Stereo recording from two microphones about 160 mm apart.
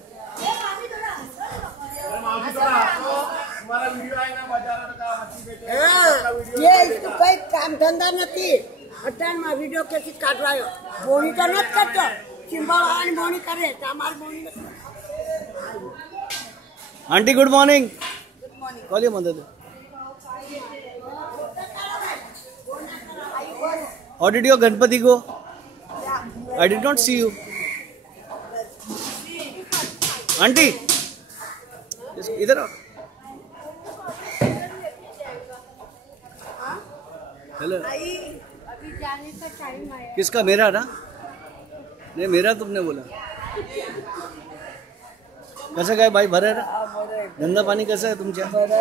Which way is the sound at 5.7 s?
20° left (ahead or behind).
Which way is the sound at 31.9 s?
10° right (ahead or behind).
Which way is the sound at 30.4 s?
15° right (ahead or behind).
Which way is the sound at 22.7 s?
45° left (ahead or behind).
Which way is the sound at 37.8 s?
55° left (ahead or behind).